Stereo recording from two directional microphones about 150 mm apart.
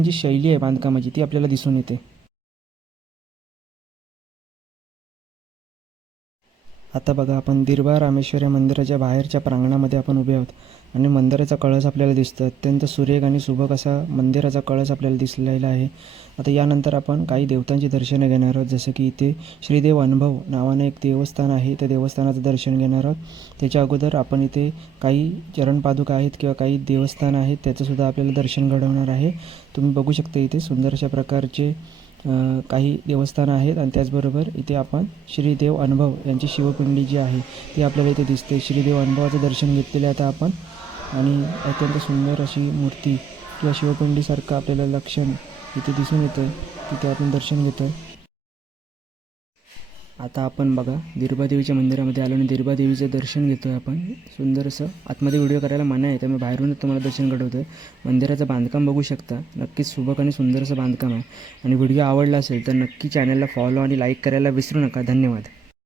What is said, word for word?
जी शैली आहे बांधकामाची ती आपल्याला दिसून येते। आता बघा आपण बिरबा रामेश्वर या मंदिराच्या बाहेरच्या प्रांगणामध्ये आपण उभे आहोत आणि मंदिराचा कळस आपल्याला दिसतो। अत्यंत सुरेख आणि सुबक असा मंदिराचा कळस आपल्याला दिसलेला आहे। आता यानंतर आपण काही देवतांची दर्शने घेणार आहोत, जसं की इथे श्रीदेव अनुभव नावाने एक देवस्थान आहे, त्या देवस्थानाचं दर्शन घेणार आहोत। त्याच्या अगोदर आपण इथे काही चरणपादुका आहेत किंवा काही देवस्थान आहेत त्याचंसुद्धा आपल्याला दर्शन घडवणार आहे। तुम्ही बघू शकता इथे सुंदर अशा प्रकारचे काही देवस्थान आहेत आणि त्याचबरोबर इथे आपण श्रीदेव अनुभव यांची शिवपिंडी जी आहे ती आपल्याला इथे दिसते। श्रीदेव अनुभवाचं दर्शन घेतलेलं आता आपण आणि अत्यंत सुंदर अशी मूर्ती किंवा शिवपिंडीसारखं आपल्याला लक्षण इथे दिसून येतं, तिथे आपण दर्शन घेतो। आता आपण बघा बिरबादेवीच्या मंदिरामध्ये आलो आणि बिरबादेवीचं दर्शन घेतो आहे आपण। सुंदर असं आतमध्ये व्हिडिओ करायला मना आहे त्यामुळे बाहेरूनच तुम्हाला दर्शन घडवतो आहे। मंदिराचं बांधकाम बघू शकता, नक्कीच सुबक आणि सुंदर असं बांधकाम आहे आणि व्हिडिओ आवडला असेल तर नक्की चॅनलला फॉलो आणि लाईक करायला विसरू नका। धन्यवाद।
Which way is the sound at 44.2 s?
35° right (ahead or behind).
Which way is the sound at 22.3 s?
40° right (ahead or behind).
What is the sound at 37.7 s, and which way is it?
Speech, 40° right (ahead or behind).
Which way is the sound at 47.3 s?
35° right (ahead or behind).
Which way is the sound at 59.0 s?
25° right (ahead or behind).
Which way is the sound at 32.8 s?
45° right (ahead or behind).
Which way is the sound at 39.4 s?
40° right (ahead or behind).